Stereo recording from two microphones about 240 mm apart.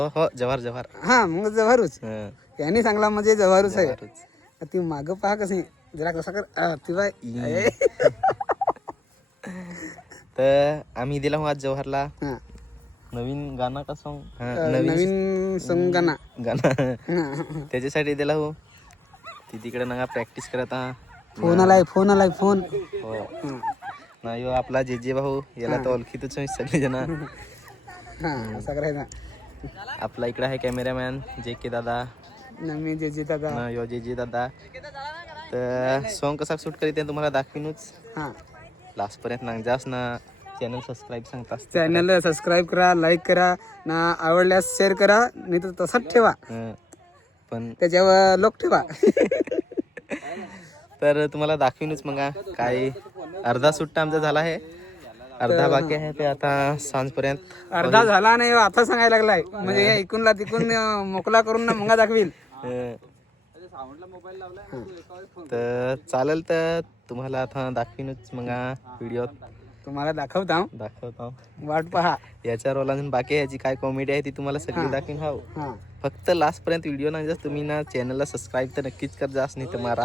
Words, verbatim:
हो जव्हार जव्हार हा मग जव्हारूच यांनी सांगला म्हणजे जव्हारूच आहे ती मागं पहा कसं जरा कसा कर ती बाय तर आम्ही दिला हूँ आज जव्हारला नवीन गाना का सॉन्ग नवीन सॉन्ग गाना गाना त्याच्यासाठी दिला हो ती तिकडे ना प्रॅक्टिस करत हा फोन आलाय फोन आलाय फोन हो ना यो आपला जे जे भाऊ याला तर ओळखीतच सगळे जण हा असं करायचं आपला इकडे आहे कॅमेरामॅन जे के दादा मी जे जे दादा ना यो जे जे दादा तर सॉन्ग कसा शूट करीत आहे तुम्हाला दाखवीनच हा लास्ट पर्यंत ना जास्त ना चॅनल सबस्क्राईब सांगता चॅनल सबस्क्राईब करा लाईक करा ना आवडल्यास शेअर करा नाही तर तसंच ठेवा पण त्याच्यावर लोक ठेवा तर तुम्हाला दाखवीनच मग काय अर्धा सुट्टा आमचा झाला आहे अर्धा बाकी आहे ते आता सांजपर्यंत अर्धा झाला नाही आता सांगायला लागलाय म्हणजे ऐकूनला तिकून मोकला करून ना मग दाखवील तर चालेल तर तुम्हाला आता दाखवीनच मग व्हिडिओ तुम्हाला दाखवता दाखवता वाट पहा याच्या रोल अजून बाकी याची काय कॉमेडी आहे ती तुम्हाला सगळी दाखवीन हा फक्त लास्ट पर्यंत व्हिडिओ ना तुम्ही ना चॅनलला सबस्क्राईब तर नक्कीच कर जास्त नाही तर मारा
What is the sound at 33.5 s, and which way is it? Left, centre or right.
Speech, centre.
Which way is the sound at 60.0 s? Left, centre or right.
Centre.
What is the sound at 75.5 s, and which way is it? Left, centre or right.
A man's voice, centre.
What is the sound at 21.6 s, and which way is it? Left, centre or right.
Speech, centre.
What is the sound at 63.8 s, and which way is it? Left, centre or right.
Speech, right.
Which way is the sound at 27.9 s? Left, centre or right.
Centre.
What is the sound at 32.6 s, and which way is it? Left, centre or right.
Speech, centre.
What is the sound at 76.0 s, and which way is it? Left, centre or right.
Speech, centre.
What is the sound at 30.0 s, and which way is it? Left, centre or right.
Speech, centre.